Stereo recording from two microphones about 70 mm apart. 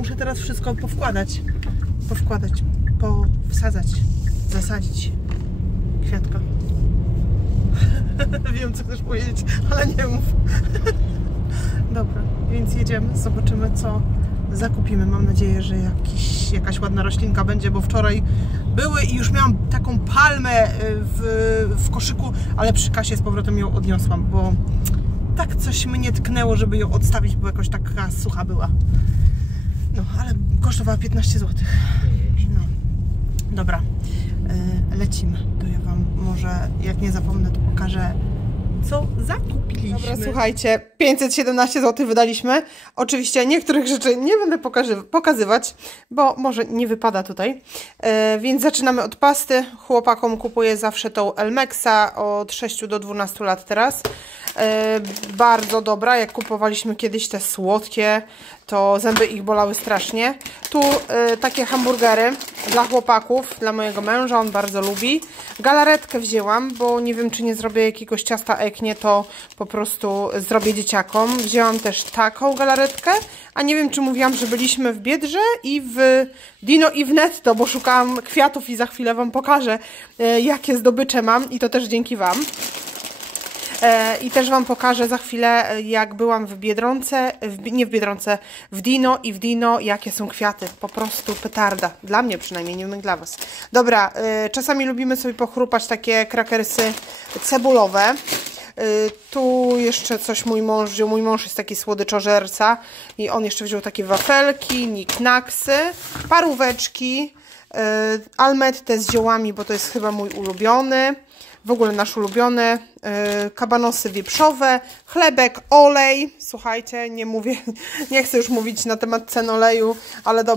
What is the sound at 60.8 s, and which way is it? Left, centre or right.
Speech, left.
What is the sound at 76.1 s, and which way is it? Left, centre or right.
Speech, centre.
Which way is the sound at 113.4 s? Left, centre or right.
Left.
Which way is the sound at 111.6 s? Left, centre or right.
Centre.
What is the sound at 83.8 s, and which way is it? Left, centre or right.
A woman's voice, left.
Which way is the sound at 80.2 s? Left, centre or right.
Left.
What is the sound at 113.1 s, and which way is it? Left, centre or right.
A woman's voice, left.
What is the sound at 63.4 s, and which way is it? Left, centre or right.
Speech, left.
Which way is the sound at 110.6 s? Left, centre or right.
Left.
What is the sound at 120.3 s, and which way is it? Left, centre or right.
Speech, left.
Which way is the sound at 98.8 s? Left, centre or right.
Left.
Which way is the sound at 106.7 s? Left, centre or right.
Left.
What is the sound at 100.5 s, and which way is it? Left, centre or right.
A woman's voice, left.